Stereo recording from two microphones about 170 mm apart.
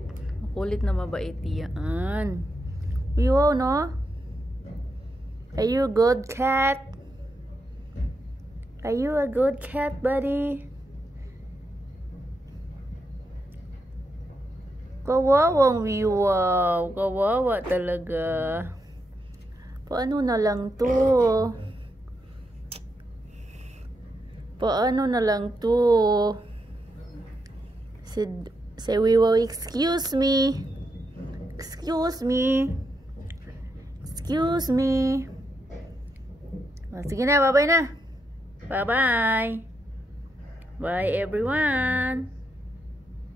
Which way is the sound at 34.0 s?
25° right (ahead or behind).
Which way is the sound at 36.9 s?
20° right (ahead or behind).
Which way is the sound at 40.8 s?
10° right (ahead or behind).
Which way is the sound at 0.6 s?
5° left (ahead or behind).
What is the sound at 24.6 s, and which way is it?
A woman's voice, 25° right (ahead or behind).